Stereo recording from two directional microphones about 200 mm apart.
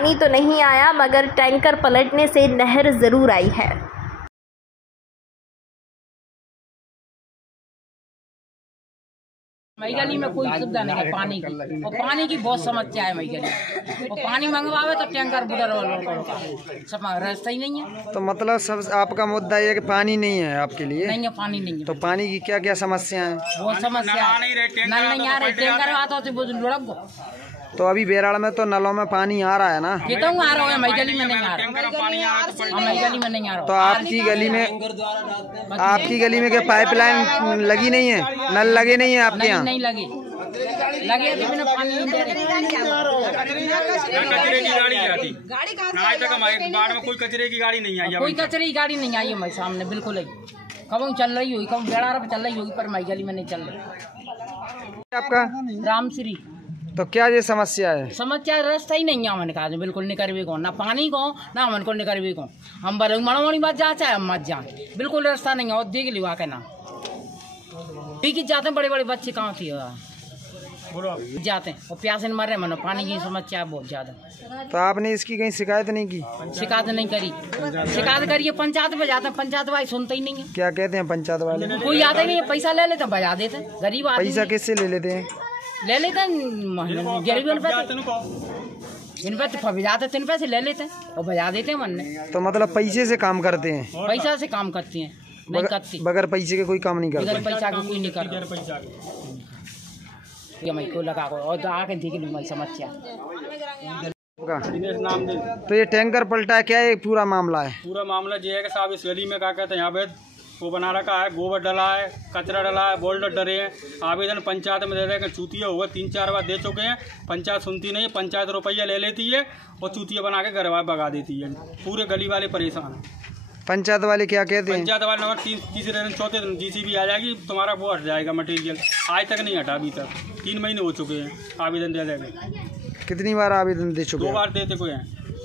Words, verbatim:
पानी तो नहीं आया मगर टैंकर पलटने से नहर ज़रूर आई है। मई गली में कोई सुविधा नहीं है पानी की, और पानी की बहुत समस्या है मई गली। और पानी मंगवावे तो टैंकर बुडर वालों रास्ता ही नहीं है। तो मतलब सब आपका मुद्दा ये है कि पानी नहीं है आपके लिए? नहीं है, पानी नहीं है। तो पानी की क्या क्या समस्या है? बहुत समस्या है, नल नहीं आ रहे, टैंकर आता है। तो अभी बेराड़ में तो नलों में पानी आ रहा है ना? ये तो आ रहा है, मई गली में नहीं आ रहा। मई गली में नहीं आ रहा। तो आपकी गली में आपकी गली में क्या पाइपलाइन लगी नहीं है? नल लगे नहीं है आपके यहाँ? नहीं लगे, लगे तो पानी नहीं दे रहे। कचरे की गाड़ी आती आज तक हमारे बाढ़ में कोई कचरे की गाड़ी नहीं आई। कोई कचरे की गाड़ी नहीं आई है हमारे सामने, बिल्कुल ही। कब चल रही होगी, कब बेराड़ पे चल रही होगी, पर मई गली में नहीं चल रही। आपका रामश्री। तो क्या ये समस्या है? समस्या रास्ता ही नहीं है हमने कहा, बिल्कुल निकलवे को ना पानी को ना हमन को निकलवे को। हम बड़े मड़वाणी बात जा चाहे हम मत जाए, बिल्कुल रास्ता नहीं है। और देख लिवा के ना ठीक जाते हैं, बड़े बड़े बच्चे कहाँ थी जाते हैं और प्यासे मर रहे, मनो पानी की समस्या है बहुत ज्यादा। तो आपने इसकी कहीं शिकायत नहीं की? शिकायत नहीं करी, शिकायत करिए पंचायत पे जाते हैं, पंचायत वाले सुनते ही नहीं है। क्या कहते हैं पंचायत वाले? कोई आता ही नहीं है, पैसा ले लेते बजा देते, गरीब आदमी। पैसा किससे ले लेते हैं? ले लेते हैं गरीब इन पे तो जाते तीन पैसे ले लेते हैं और बजा देते हैं मन ने। तो मतलब पैसे से काम करते हैं? पैसा से काम करते हैं, नहीं करती बगैर पैसे के कोई काम नहीं करते। बगैर पैसा के कोई नहीं करता। मैं को लगा और आके देख लूँगा समस्या। तो ये टैंकर पलटा है, क्या ये पूरा मामला है? पूरा मामला ये है कि साहब इस गली में क्या कहते हैं, यहाँ पे वो बना रखा है, गोबर डला है, कचरा डला है, बोल्डर डरे हैं। आवेदन पंचायत में दे रहे हैं, चूतिया हुआ तीन चार बार दे चुके हैं, पंचायत सुनती नहीं है। पंचायत रुपया ले लेती है और चूतिया बना के घर वाले भगा देती है। पूरे गली वाले परेशान हैं। पंचायत वाले क्या कहते हैं? पंचायत वाले नंबर तीन तीसरे दिन चौथे दिन जीसीबी आ जाएगी, तुम्हारा वो हट जाएगा मटेरियल। आज तक नहीं हटा, अभी तक तीन महीने हो चुके हैं आवेदन दे देंगे। कितनी बार आवेदन दे चुके? दो बार दे चुके हैं।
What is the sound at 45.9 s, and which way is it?
Speech, 85° right.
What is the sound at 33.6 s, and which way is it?
Speech, 5° right (ahead or behind).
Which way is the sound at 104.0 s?
Centre (ahead or behind).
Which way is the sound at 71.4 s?
5° right (ahead or behind).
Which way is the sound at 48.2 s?
Centre (ahead or behind).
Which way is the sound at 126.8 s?
5° right (ahead or behind).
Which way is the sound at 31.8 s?
45° right (ahead or behind).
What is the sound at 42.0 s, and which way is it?
A woman's voice, 30° right (ahead or behind).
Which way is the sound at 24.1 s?
65° right (ahead or behind).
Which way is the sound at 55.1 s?
5° right (ahead or behind).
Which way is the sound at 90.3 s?
5° right (ahead or behind).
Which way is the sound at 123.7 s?
5° right (ahead or behind).